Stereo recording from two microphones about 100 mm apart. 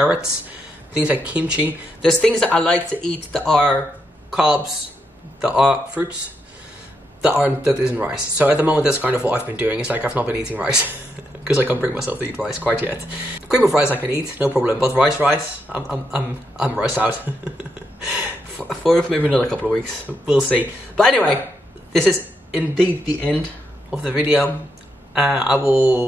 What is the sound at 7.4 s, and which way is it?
Speech, 5° right (ahead or behind).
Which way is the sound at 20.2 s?
10° right (ahead or behind).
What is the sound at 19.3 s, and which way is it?
Speech, 5° left (ahead or behind).